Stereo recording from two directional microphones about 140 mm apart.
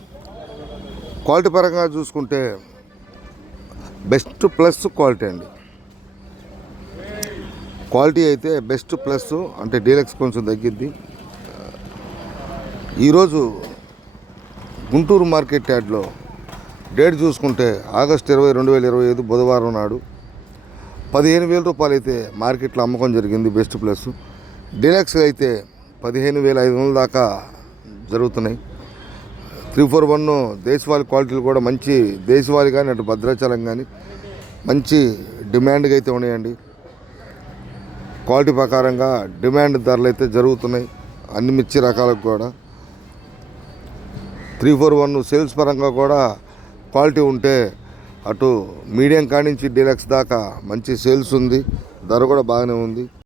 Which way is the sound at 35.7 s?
30° right (ahead or behind).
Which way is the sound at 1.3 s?
25° right (ahead or behind).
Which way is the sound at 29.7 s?
15° right (ahead or behind).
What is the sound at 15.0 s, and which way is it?
Speech, 10° right (ahead or behind).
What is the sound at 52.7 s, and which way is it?
Speech, 15° right (ahead or behind).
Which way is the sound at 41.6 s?
25° right (ahead or behind).